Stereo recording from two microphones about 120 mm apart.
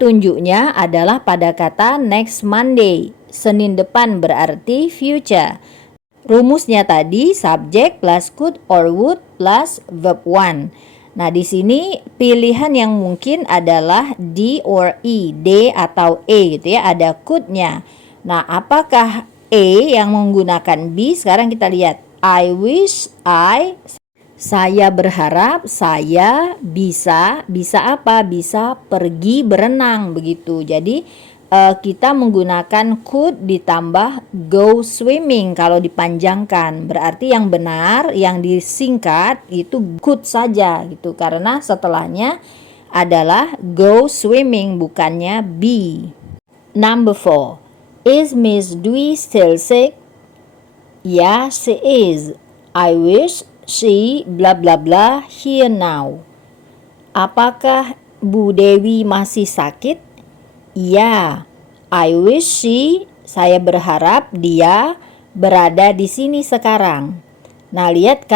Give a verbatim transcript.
Tunjuknya adalah pada kata next Monday. Senin depan berarti future. Rumusnya tadi subject plus could or would plus verb one. Nah, di sini pilihan yang mungkin adalah D or E, D atau E gitu ya, ada could-nya. Nah, apakah E yang menggunakan be? Sekarang kita lihat. I wish I, saya berharap saya bisa, bisa apa? Bisa pergi berenang begitu. Jadi uh, kita menggunakan could ditambah go swimming kalau dipanjangkan. Berarti yang benar, yang disingkat itu could saja gitu. Karena setelahnya adalah go swimming bukannya be. Number four. Is Miss Dwi still sick? Yeah, she is. I wish she blah blah blah here now. Apakah Bu Dewi masih sakit? Ya, I wish she, saya berharap dia berada di sini sekarang. Nah, lihat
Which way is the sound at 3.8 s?
50° left (ahead or behind).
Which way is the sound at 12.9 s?
35° left (ahead or behind).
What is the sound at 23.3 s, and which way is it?
Speech, 55° left (ahead or behind).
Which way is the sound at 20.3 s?
55° left (ahead or behind).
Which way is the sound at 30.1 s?
50° left (ahead or behind).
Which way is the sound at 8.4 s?
45° left (ahead or behind).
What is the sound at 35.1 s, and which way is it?
A woman's voice, 65° left (ahead or behind).